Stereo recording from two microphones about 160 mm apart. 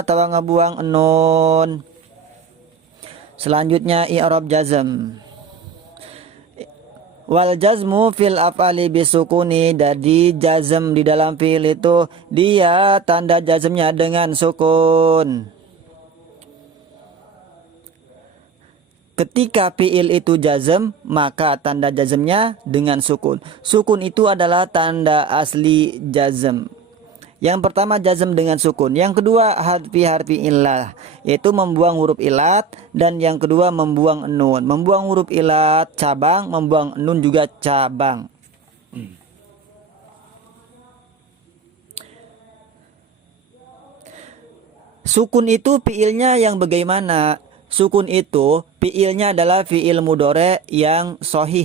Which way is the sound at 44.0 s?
45° right (ahead or behind).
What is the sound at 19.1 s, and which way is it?
Speech, 40° right (ahead or behind).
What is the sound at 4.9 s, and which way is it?
A man's voice, 25° right (ahead or behind).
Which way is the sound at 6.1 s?
40° right (ahead or behind).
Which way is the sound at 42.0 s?
40° right (ahead or behind).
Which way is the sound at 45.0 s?
45° right (ahead or behind).